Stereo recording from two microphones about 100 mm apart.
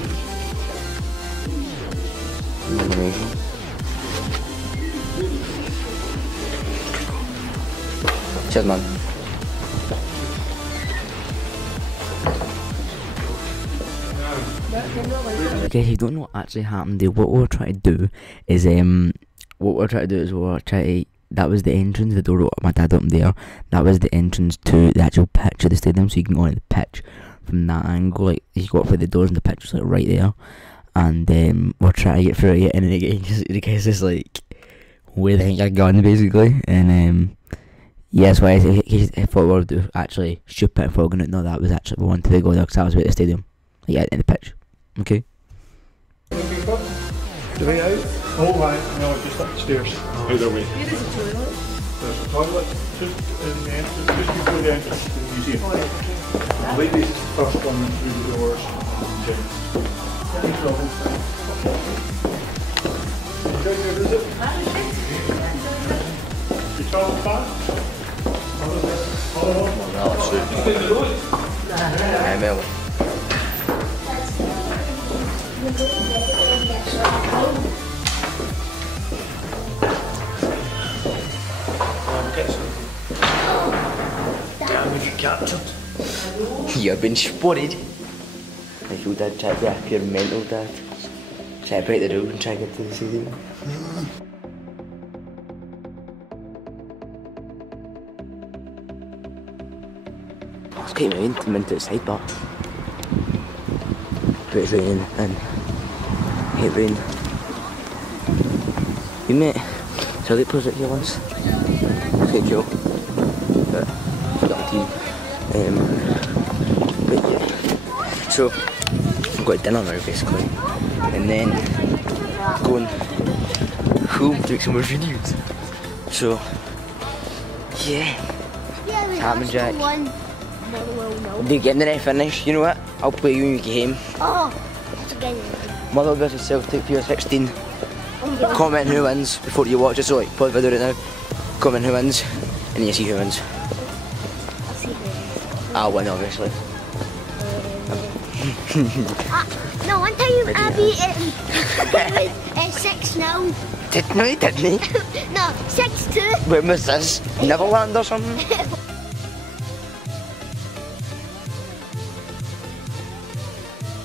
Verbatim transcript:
Elimination. Cheers, man. Okay, if you don't know what actually happened there, what we were trying to do is um what we were trying to do is we were trying to that was the entrance, the door my dad opened there, that was the entrance to the actual pitch of the stadium, so you can go on the pitch from that angle, like you go up for the doors and the pitch was like right there, and um we're trying to get through it, and then again just the guy's just like, where the heck are you going basically, and um yes, why I, I thought we were do actually stupid and fogging it, no that was actually we wanted to go there because that was about the stadium, yeah, in the pitch. Okay. The way out? Oh right, no, just upstairs. Oh. Out their way. Here is a toilet. There's a toilet just in the entrance, just before the entrance to the museum. Oh, right, okay. Ladies is the first one through the doors. Any trouble? You guys go visit? You travel fast? No, it's good. You take the road? Yeah, Melly. Damage captured. You've been spotted. If you dad try to wrap your mental dad, try to break the rule and try to get to the stadium. I was kind of into outside, but but it's raining and hate rain. You met Charlie Project here once. It's quite cool. But it's got a team. Um, but yeah. So I've got dinner now basically. And then going home to make some more videos. So yeah. It's happening, Jack. Did you get the net finish? You know what? I'll play you when you get home. Oh, it's a good one. Mother versus Celtic, P S sixteen. Oh, comment who wins before you watch it. So, like, pause the video right now. Comment who wins, and then you see who wins. I'll see who wins. I'll win, obviously. Um, uh, no, one time I beat it. It was uh, six nil. Did, no, you didn't. No, six two. When was this? Neverland or something?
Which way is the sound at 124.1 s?
Centre (ahead or behind).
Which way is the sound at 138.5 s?
Centre (ahead or behind).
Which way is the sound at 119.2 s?
5° left (ahead or behind).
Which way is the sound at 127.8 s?
Centre (ahead or behind).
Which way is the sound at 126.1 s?
Centre (ahead or behind).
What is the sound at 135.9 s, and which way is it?
Speech, 5° right (ahead or behind).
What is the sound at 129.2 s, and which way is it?
Speech, 5° left (ahead or behind).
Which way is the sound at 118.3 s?
20° left (ahead or behind).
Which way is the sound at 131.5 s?
15° left (ahead or behind).